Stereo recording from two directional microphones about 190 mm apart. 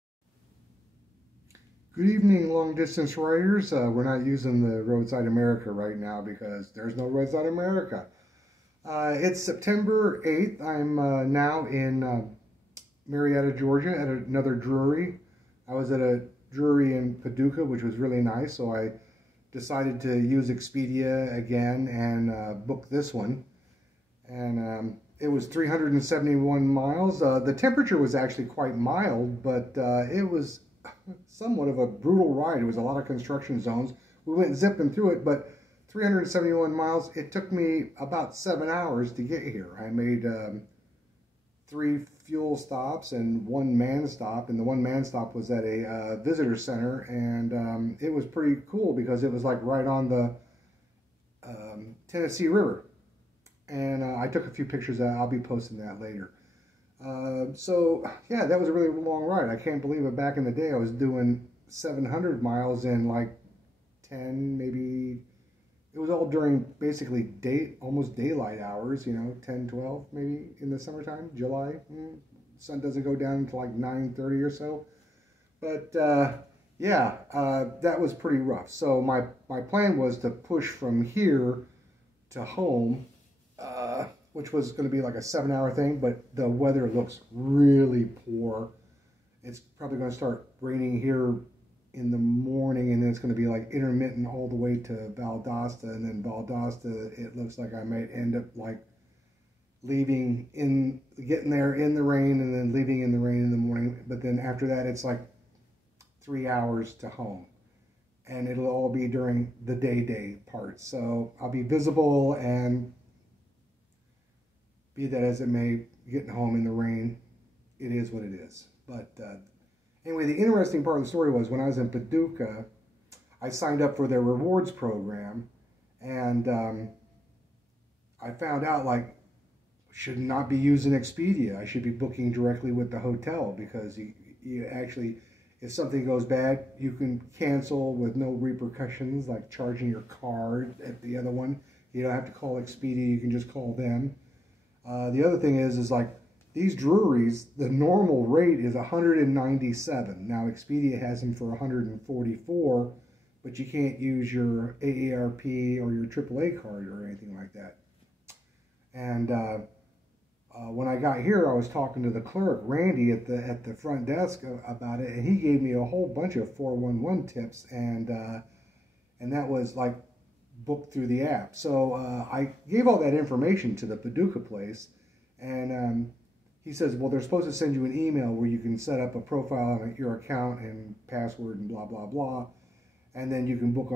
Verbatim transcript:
Good evening, long-distance riders. Uh, we're not using the Roadside America right now because there's no Roadside America. Uh, it's September eighth. I'm uh, now in uh, Marietta, Georgia at another drury. I was at a drury in Paducah, which was really nice, so I decided to use Expedia again and uh, book this one. And um, it was three hundred seventy-one miles. Uh, the temperature was actually quite mild, but uh, it was somewhat of a brutal ride. It was a lot of construction zones. We went zipping through it, but three hundred seventy-one miles, it took me about seven hours to get here. I made um, three fuel stops and one man stop, and the one man stop was at a uh, visitor center, and um, it was pretty cool because it was like right on the um, Tennessee River. And uh, I took a few pictures of that. I'll be posting that later. Uh, so, yeah, that was a really long ride. I can't believe it. Back in the day, I was doing seven hundred miles in like ten, maybe. It was all during basically day, almost daylight hours, you know, ten, twelve, maybe in the summertime, July. Mm, sun doesn't go down until like nine thirty or so. But, uh, yeah, uh, that was pretty rough. So my, my plan was to push from here to home, uh, which was going to be like a seven hour thing, but the weather looks really poor. It's probably going to start raining here in the morning, and then it's going to be like intermittent all the way to Valdosta, and then Valdosta, it looks like I might end up like leaving in, getting there in the rain, and then leaving in the rain in the morning. But then after that, it's like three hours to home, and it'll all be during the day-day part. So I'll be visible, and be that as it may, getting home in the rain, it is what it is. But uh, anyway, the interesting part of the story was when I was in Paducah, I signed up for their rewards program, and um, I found out, like, should not be using Expedia. I should be booking directly with the hotel, because you, you actually, if something goes bad, you can cancel with no repercussions, like charging your card at the other one. You don't have to call Expedia, you can just call them. Uh, the other thing is, is like these druries, the normal rate is one hundred ninety-seven. Now Expedia has them for one hundred forty-four, but you can't use your A A R P or your triple A card or anything like that. And uh, uh, when I got here, I was talking to the clerk, Randy, at the at the front desk about it, and he gave me a whole bunch of four one one tips, and uh, and that was like booked through the app. So uh, I gave all that information to the Paducah place, and um, he says, well, they're supposed to send you an email where you can set up a profile on your account and password and blah, blah, blah, and then you can book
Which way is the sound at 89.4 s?
15° right (ahead or behind).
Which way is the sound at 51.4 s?
15° right (ahead or behind).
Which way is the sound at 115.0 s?
15° right (ahead or behind).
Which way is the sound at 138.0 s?
15° right (ahead or behind).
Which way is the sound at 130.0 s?
15° right (ahead or behind).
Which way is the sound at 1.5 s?
15° right (ahead or behind).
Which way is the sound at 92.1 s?
15° right (ahead or behind).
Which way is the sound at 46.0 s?
15° right (ahead or behind).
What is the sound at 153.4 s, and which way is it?
Speech, 15° right (ahead or behind).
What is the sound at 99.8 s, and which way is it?
Speech, 15° right (ahead or behind).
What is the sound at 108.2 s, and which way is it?
Speech, 15° right (ahead or behind).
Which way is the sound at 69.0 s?
15° right (ahead or behind).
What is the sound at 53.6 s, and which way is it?
Speech, 15° right (ahead or behind).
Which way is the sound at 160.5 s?
15° right (ahead or behind).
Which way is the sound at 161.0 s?
15° right (ahead or behind).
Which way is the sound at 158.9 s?
15° right (ahead or behind).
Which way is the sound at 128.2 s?
15° right (ahead or behind).